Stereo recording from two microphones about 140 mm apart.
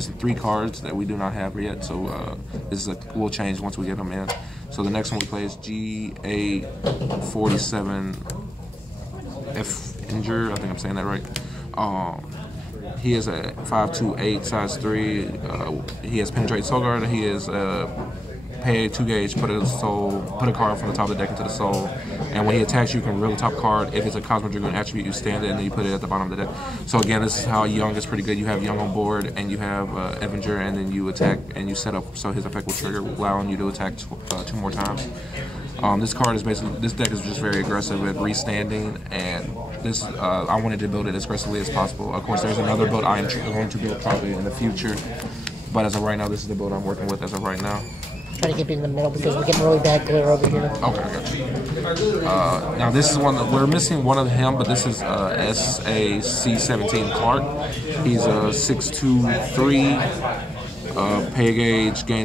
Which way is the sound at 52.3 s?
5° right (ahead or behind).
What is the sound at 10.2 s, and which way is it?
Speech, centre (ahead or behind).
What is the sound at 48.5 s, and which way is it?
A man's voice, 5° right (ahead or behind).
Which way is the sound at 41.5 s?
5° left (ahead or behind).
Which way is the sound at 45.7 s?
Centre (ahead or behind).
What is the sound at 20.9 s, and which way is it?
A man's voice, centre (ahead or behind).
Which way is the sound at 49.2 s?
15° right (ahead or behind).